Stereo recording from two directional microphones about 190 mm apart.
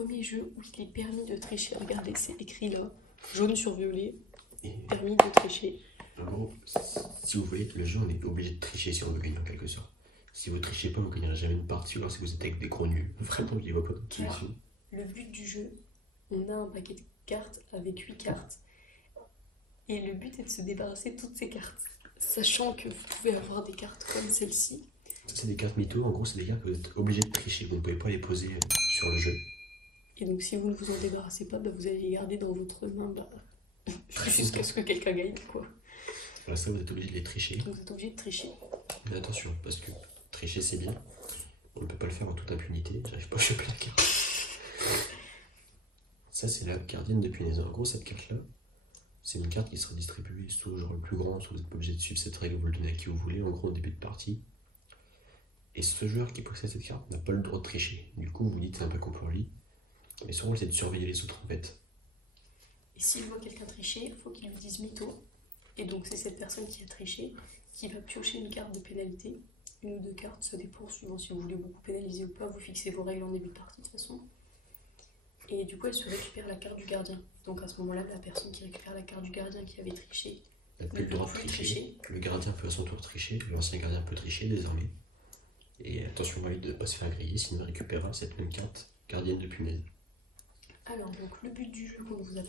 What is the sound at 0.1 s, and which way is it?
Speech, 45° left (ahead or behind).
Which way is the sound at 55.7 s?
55° right (ahead or behind).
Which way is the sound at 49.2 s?
55° right (ahead or behind).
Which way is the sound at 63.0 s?
45° left (ahead or behind).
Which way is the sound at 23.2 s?
45° left (ahead or behind).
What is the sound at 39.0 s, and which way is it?
Speech, 55° right (ahead or behind).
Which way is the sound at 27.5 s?
55° right (ahead or behind).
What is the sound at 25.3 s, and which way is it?
Speech, 55° right (ahead or behind).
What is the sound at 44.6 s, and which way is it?
Filing, 55° right (ahead or behind).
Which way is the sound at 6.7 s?
Centre (ahead or behind).